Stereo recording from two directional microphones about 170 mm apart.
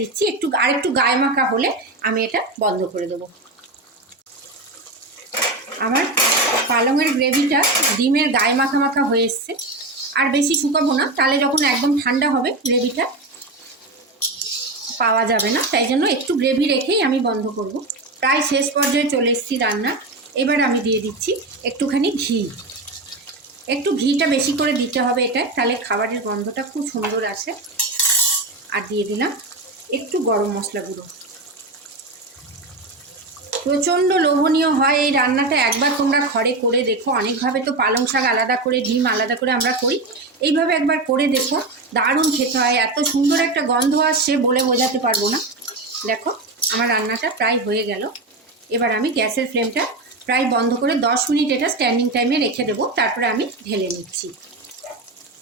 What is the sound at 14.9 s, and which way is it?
Speech, 65° right (ahead or behind).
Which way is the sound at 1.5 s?
60° right (ahead or behind).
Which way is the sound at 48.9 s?
75° right (ahead or behind).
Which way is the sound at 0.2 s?
75° right (ahead or behind).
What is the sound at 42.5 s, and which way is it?
A woman's voice, 80° right.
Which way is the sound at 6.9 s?
60° right (ahead or behind).